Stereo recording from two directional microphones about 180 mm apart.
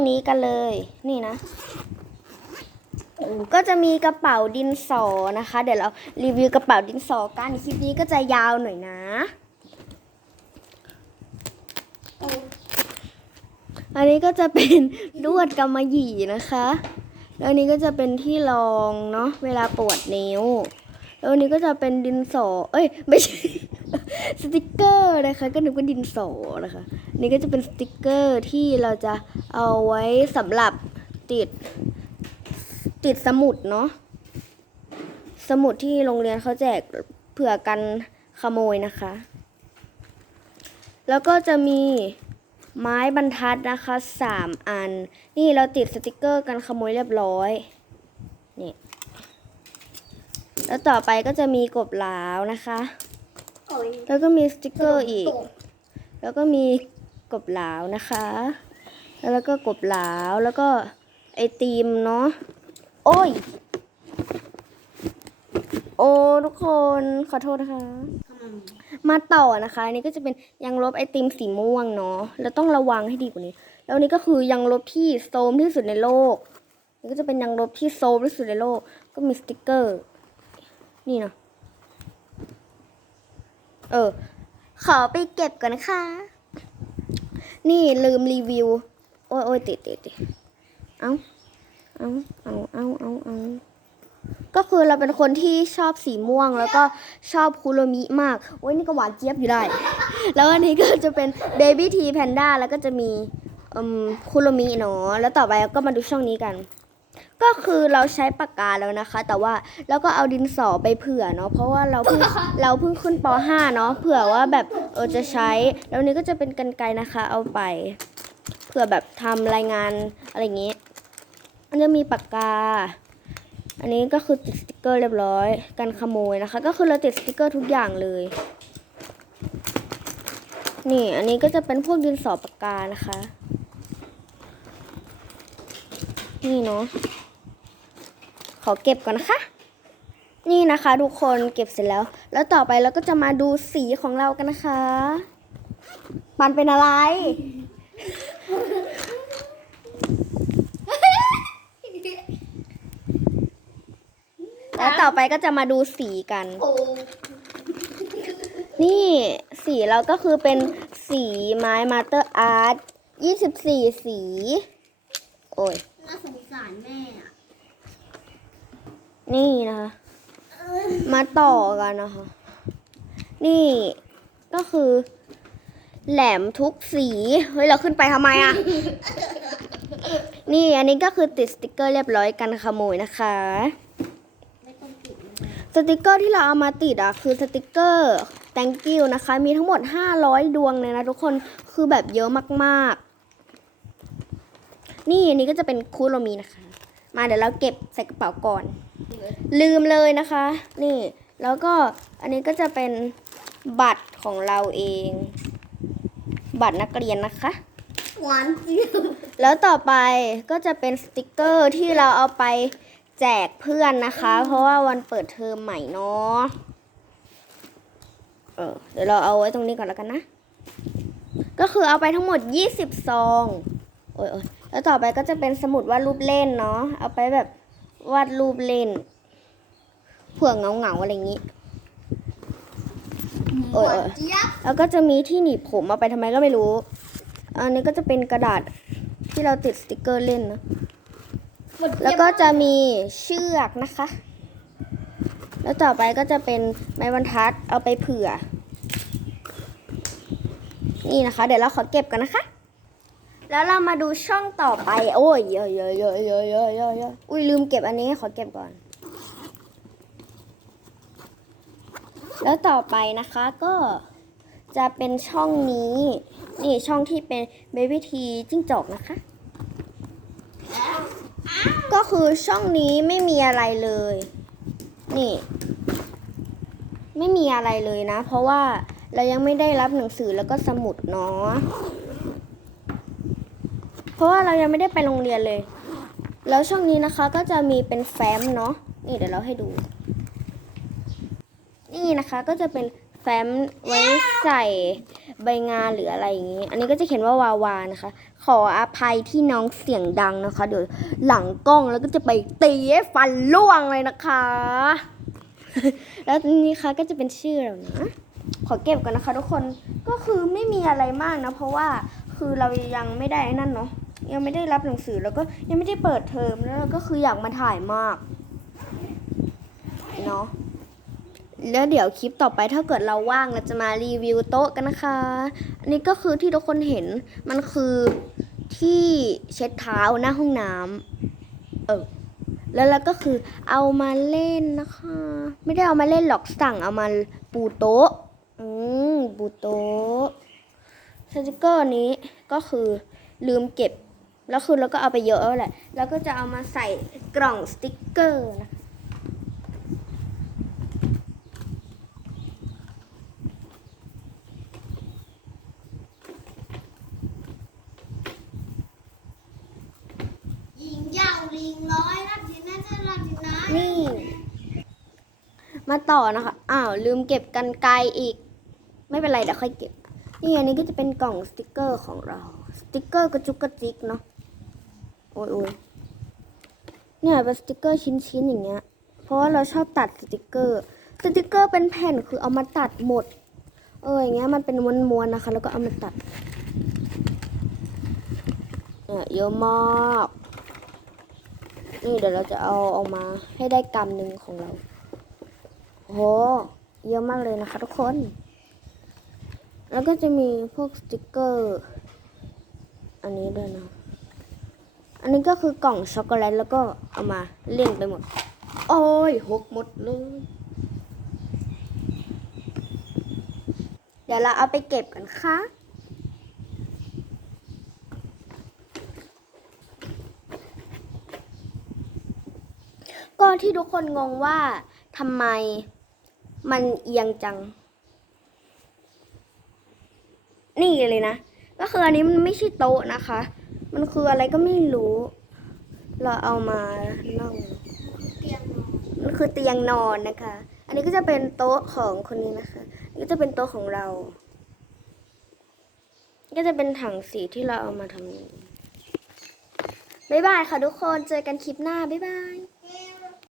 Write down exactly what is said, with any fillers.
นี้กันเลยนี่นะก็จะมีกระเป๋าดินสอนะคะเดี๋ยวเรารีวิวกระเป๋าดินสอกันคลิปนี้ก็จะยาวหน่อยนะอันนี้ก็จะเป็นลวดกำมะหยี่นะคะแล้วอันนี้ก็จะเป็นที่รองเนาะเวลาปวดนิ้วแล้วอันนี้ก็จะเป็นดินสอเอ้ยไม่ใช่สติกเกอร์นะคะก็นึกว่าดินสอนะคะนี่ก็จะเป็นสติกเกอร์ที่เราจะเอาไว้สำหรับติดติดสมุดเนาะสมุดที่โรงเรียนเขาแจกเผื่อกันขโมยนะคะแล้วก็จะมีไม้บรรทัดนะคะสามอันนี่เราติดสติกเกอร์กันขโมยเรียบร้อยนี่แล้วต่อไปก็จะมีกบหลาวนะคะแล้วก็มีสติกเกอร์อีกแล้วก็มีกบหลาวนะคะแล้วก็กบหลาวแล้วก็ไอติมเนาะโอ้ยโอ้ทุกคนขอโทษนะคะมาต่อนะคะอันนี้ก็จะเป็นยางลบไอติมสีม่วงเนาะแล้วต้องระวังให้ดีกว่านี้แล้วนี้ก็คือยางลบที่โซมที่สุดในโลกนี่ก็จะเป็นยางลบที่โซมที่สุดในโลกก็มีสติกเกอร์นี่เนาะเออขอไปเก็บก่อนนะคะนี่ลืมรีวิวโอ้ยโอ้ยติดติดติดเอ้าเอาเอาเอาเอาเอาก็คือเราเป็นคนที่ชอบสีม่วงแล้วก็ชอบคุโรมิมากโอ้ยนี่ก็หวานเจี๊ยบอยู่ได้แล้วอันนี้ก็จะเป็นเบบี้ทีแพนด้าแล้วก็จะมีอืมคุโรมิเนาะแล้วต่อไปก็มาดูช่องนี้กันก็คือเราใช้ปากกาแล้วนะคะแต่ว่าเราก็เอาดินสอไปเผื่อเนาะเพราะว่าเราเพิ่งเราเพิ่งขึ้นป.ห้า เนาะเผื่อว่าแบบเออจะใช้แล้วนี้ก็จะเป็นกรรไกรนะคะเอาไปเผื่อแบบทำรายงานอะไรอย่างงี้มันจะมีปากกาอันนี้ก็คือติดสติกเกอร์เรียบร้อยกันขโมยนะคะก็คือเราติดสติกเกอร์ทุกอย่างเลยนี่อันนี้ก็จะเป็นพวกดินสอปากกานะคะนี่เนาะขอเก็บก่อนนะคะนี่นะคะทุกคนเก็บเสร็จแล้วแล้วต่อไปเราก็จะมาดูสีของเรากันนะคะมันเป็นอะไรแล้วต่อไปก็จะมาดูสีกันนี่สีเราก็คือเป็นสีไม้มาสเตอร์อาร์ตยี่สิบสี่สีโอ้ยน่าสงสารแม่อะนี่นะคะมาต่อกันนะคะนี่ก็คือแหลมทุกสีเฮ้ยเราขึ้นไปทำไมอะนี่อันนี้ก็คือติดสติกเกอร์เรียบร้อยกันขโมยนะคะสติกเกอร์ที่เราเอามาติดอ่ะคือสติกเกอร์ thank you นะคะมีทั้งหมดห้าร้อยดวงเลยนะทุกคนคือแบบเยอะมากๆนี่อันนี้ก็จะเป็นคุโรมินะคะมาเดี๋ยวเราเก็บใส่กระเป๋าก่อนลืมเลยนะคะนี่แล้วก็อันนี้ก็จะเป็นบัตรของเราเองบัตรนักเรียนนะคะหวานจริงแล้วต่อไปก็จะเป็นสติกเกอร์ที่เราเอาไปแจกเพื่อนนะคะเพราะว่าวันเปิดเทอมใหม่เนาะเออเดี๋ยวเราเอาไว้ตรงนี้ก่อนแล้วกันนะก็คือเอาไปทั้งหมดยี่สิบซองโอ้ยโอ้ยแล้วต่อไปก็จะเป็นสมุดวาดรูปเล่นเนาะเอาไปแบบวาดรูปเล่น เผื่อเงาเงาอะไรอย่างนี้เออแล้วก็จะมีที่หนีบผมเอาไปทำไมก็ไม่รู้อันนี้ก็จะเป็นกระดาษที่เราติดสติกเกอร์เล่นนะแล้วก็จะมีเชือกนะคะแล้วต่อไปก็จะเป็นไม้บรรทัดเอาไปเผื่อนี่นะคะเดี๋ยวเราขอเก็บกันนะคะแล้วเรามาดูช่องต่อไปโอ้ยเยอะเยอะเยอะเยอะเยอะเยอะเยอะอุ้ยลืมเก็บอันนี้ขอเก็บก่อนแล้วต่อไปนะคะก็จะเป็นช่องนี้นี่ช่องที่เป็นเบบี้ทีจิ้งจอกนะคะก็คือช่องนี้ไม่มีอะไรเลยนี่ไม่มีอะไรเลยนะเพราะว่าเรายังไม่ได้รับหนังสือแล้วก็สมุดเนาะเพราะว่าเรายังไม่ได้ไปโรงเรียนเลยแล้วช่องนี้นะคะก็จะมีเป็นแฟ้มเนาะนี่เดี๋ยวเราให้ดูนี่นะคะก็จะเป็นแฟ้มไว้ใส่ใบงานหรืออะไรอย่างนี้อันนี้ก็จะเขียนว่าวาวานะคะขออภัยที่น้องเสียงดังนะคะเดี๋ยวหลังกล้องแล้วก็จะไปตีให้ฟันร่วงเลยนะคะแล้วนี่ค่ะก็จะเป็นชื่อเรานะขอเก็บกันนะคะทุกคนก็คือไม่มีอะไรมากนะเพราะว่าคือเรายังไม่ได้นั่นเนาะยังไม่ได้รับหนังสือแล้วก็ยังไม่ได้เปิดเทอมแล้วก็คืออยากมาถ่ายมากเนาะแล้วเดี๋ยวคลิปต่อไปถ้าเกิดเราว่างเราจะมารีวิวโต๊ะกันนะคะอันนี้ก็คือที่ทุกคนเห็นมันคือที่เช็ดเท้าหน้าห้องน้ำเออแล้วเราก็คือเอามาเล่นนะคะไม่ได้เอามาเล่นหรอกสั่งเอามาปูโต๊ะอืมปูโต๊ะสติกเกอร์นี้ก็คือลืมเก็บแล้วคือเราก็เอาไปเยอะแล้วแหละแล้วก็จะเอามาใส่กล่องสติกเกอร์นะนี่มาต่อนะคะอ้าวลืมเก็บกรรไกรอีกไม่เป็นไรเดี๋ยวค่อยเก็บนี่อันนี้ก็จะเป็นกล่องสติกเกอร์ของเราสติกเกอร์กระจุกกระจิกเนาะโอ้ยโอ้ยเนี่ยเป็นสติกเกอร์ชิ้นๆอย่างเงี้ยเพราะว่าเราชอบตัดสติกเกอร์สติกเกอร์เป็นแผ่นคือเอามาตัดหมดเอออย่างเงี้ยมันเป็นม้วนๆนะคะแล้วก็เอามาตัดเนี่ยเยอะมากนี่เดี๋ยวเราจะเอาออกมาให้ได้กำหนึ่งของเราโอ้โหเยอะมากเลยนะคะทุกคนแล้วก็จะมีพวกสติกเกอร์อันนี้ด้วยนะอันนี้ก็คือกล่องช็อกโกแลตแล้วก็เอามาเล่นไปหมดโอ้ยหกหมดเลยเดี๋ยวเราเอาไปเก็บกันค่ะก็ที่ทุกคนงงว่าทำไมมันเอียงจังนี่เลยนะก็คืออันนี้มันไม่ใช่โต๊ะนะคะมันคืออะไรก็ไม่รู้เราเอามานั่งมันคือเตียงนอนนะคะอันนี้ก็จะเป็นโต๊ะของคนนี้นะคะนี่ก็จะเป็นโต๊ะของเราก็จะเป็นถังสีที่เราเอามาทำบ๊ายบายค่ะทุกคนเจอกันคลิปหน้าบ๊ายบาย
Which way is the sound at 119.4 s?
10° right (ahead or behind).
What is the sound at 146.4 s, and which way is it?
A child's voice, 10° left (ahead or behind).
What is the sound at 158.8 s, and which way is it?
A child's voice, 5° right (ahead or behind).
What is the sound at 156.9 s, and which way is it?
Sewing machine, 10° left (ahead or behind).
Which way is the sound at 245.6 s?
20° right (ahead or behind).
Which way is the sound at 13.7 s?
5° right (ahead or behind).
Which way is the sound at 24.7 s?
15° left (ahead or behind).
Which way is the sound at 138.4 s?
Centre (ahead or behind).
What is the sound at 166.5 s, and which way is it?
A child's voice, 70° left (ahead or behind).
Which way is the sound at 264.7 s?
10° right (ahead or behind).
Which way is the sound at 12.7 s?
5° left (ahead or behind).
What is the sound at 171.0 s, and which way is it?
A woman's voice, 20° right (ahead or behind).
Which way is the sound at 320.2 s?
15° left (ahead or behind).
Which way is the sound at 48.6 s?
Centre (ahead or behind).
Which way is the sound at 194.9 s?
10° right (ahead or behind).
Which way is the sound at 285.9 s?
5° left (ahead or behind).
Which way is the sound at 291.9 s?
5° right (ahead or behind).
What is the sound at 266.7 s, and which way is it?
A woman's voice, centre (ahead or behind).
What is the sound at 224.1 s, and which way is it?
Speech, 25° right (ahead or behind).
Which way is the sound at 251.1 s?
20° right (ahead or behind).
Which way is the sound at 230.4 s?
20° right (ahead or behind).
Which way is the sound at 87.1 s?
10° right (ahead or behind).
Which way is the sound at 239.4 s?
15° right (ahead or behind).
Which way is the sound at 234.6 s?
10° right (ahead or behind).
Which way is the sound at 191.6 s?
15° right (ahead or behind).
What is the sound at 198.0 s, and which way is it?
Speech, 20° right (ahead or behind).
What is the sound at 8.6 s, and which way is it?
Speech, 10° left (ahead or behind).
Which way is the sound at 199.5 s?
5° right (ahead or behind).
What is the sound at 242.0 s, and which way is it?
A child's voice, 20° right (ahead or behind).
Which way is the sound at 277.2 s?
5° right (ahead or behind).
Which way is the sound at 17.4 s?
20° right (ahead or behind).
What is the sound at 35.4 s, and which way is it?
Speech, centre (ahead or behind).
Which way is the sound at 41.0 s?
5° right (ahead or behind).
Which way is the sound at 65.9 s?
25° right (ahead or behind).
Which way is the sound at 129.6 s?
10° left (ahead or behind).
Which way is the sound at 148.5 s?
10° left (ahead or behind).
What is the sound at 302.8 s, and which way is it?
Speech, 5° left (ahead or behind).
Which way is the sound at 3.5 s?
5° left (ahead or behind).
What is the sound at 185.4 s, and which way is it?
A woman's voice, 15° right (ahead or behind).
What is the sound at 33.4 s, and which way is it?
A woman's voice, 35° right (ahead or behind).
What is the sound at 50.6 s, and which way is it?
Speech, centre (ahead or behind).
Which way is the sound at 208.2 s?
45° left (ahead or behind).